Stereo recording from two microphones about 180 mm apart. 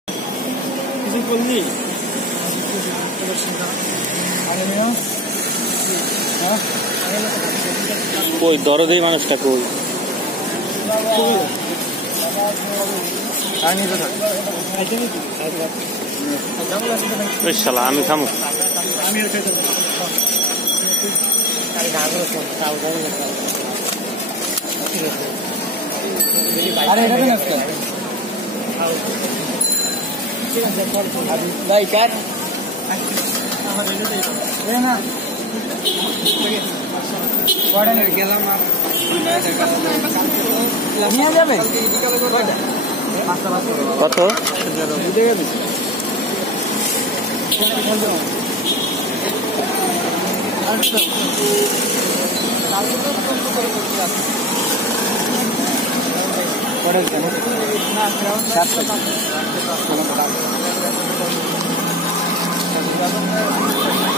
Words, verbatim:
Questo con lì. ওই দরদেই মানুষটা কই শালা আমি খামো ভাই কার গেলাম কত সাতটা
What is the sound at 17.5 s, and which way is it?
Speech, centre (ahead or behind).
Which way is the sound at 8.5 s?
30° right (ahead or behind).